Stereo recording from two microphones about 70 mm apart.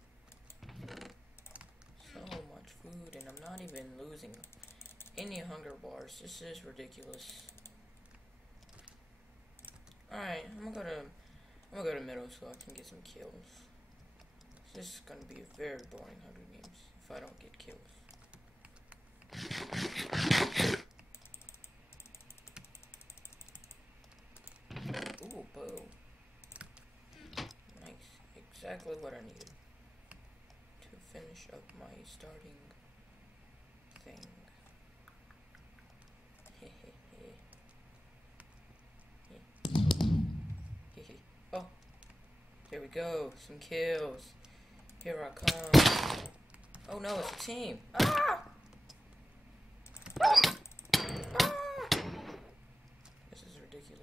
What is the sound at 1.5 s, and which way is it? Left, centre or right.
Typing, centre.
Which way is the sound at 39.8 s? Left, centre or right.
Centre.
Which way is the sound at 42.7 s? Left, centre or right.
Centre.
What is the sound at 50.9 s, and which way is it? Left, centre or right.
Hammer, centre.